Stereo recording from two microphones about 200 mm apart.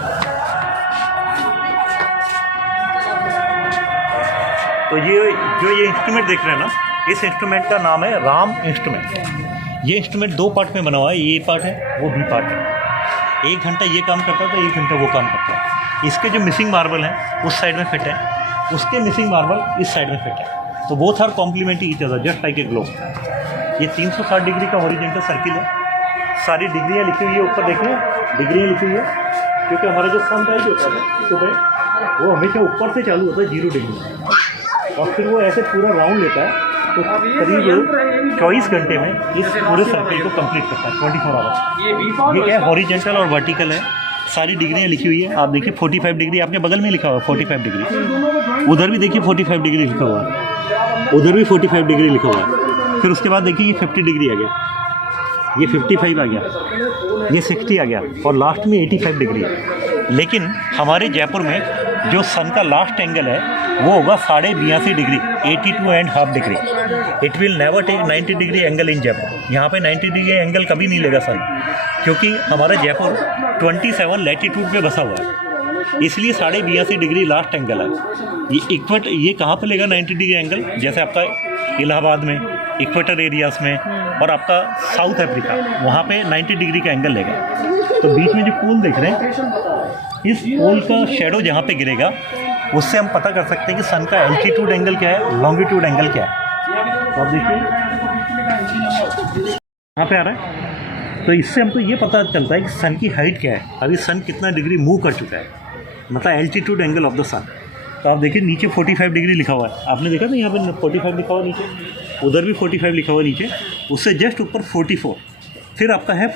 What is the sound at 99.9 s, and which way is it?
Speech, 55° left (ahead or behind).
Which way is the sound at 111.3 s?
25° left (ahead or behind).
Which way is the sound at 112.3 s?
40° left (ahead or behind).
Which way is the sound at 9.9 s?
20° right (ahead or behind).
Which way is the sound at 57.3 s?
20° right (ahead or behind).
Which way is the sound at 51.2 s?
25° right (ahead or behind).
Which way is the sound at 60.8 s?
Centre (ahead or behind).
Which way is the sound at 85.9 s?
50° right (ahead or behind).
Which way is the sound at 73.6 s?
45° right (ahead or behind).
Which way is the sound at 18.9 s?
20° right (ahead or behind).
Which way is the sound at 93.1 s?
15° right (ahead or behind).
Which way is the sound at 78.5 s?
25° right (ahead or behind).